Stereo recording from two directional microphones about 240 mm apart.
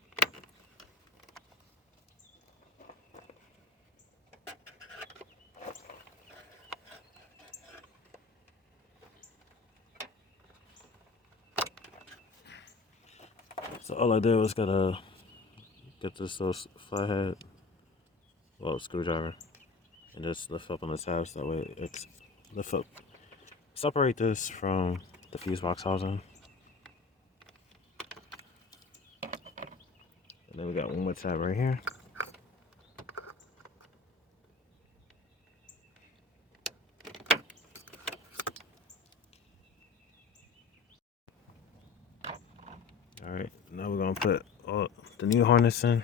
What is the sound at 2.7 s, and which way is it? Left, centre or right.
Walk, left.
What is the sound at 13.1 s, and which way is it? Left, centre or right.
Vehicle, left.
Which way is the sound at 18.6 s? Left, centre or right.
Centre.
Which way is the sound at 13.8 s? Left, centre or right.
Left.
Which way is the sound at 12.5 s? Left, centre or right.
Left.